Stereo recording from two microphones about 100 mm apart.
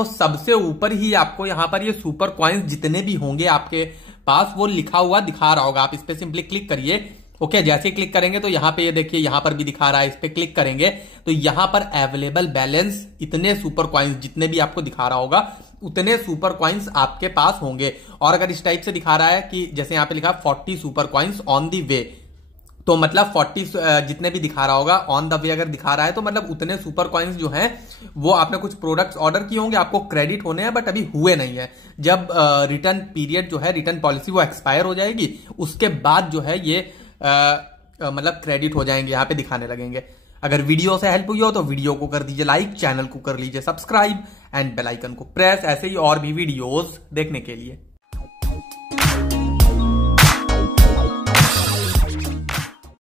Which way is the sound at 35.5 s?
50° left (ahead or behind).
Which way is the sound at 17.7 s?
50° left (ahead or behind).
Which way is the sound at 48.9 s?
Centre (ahead or behind).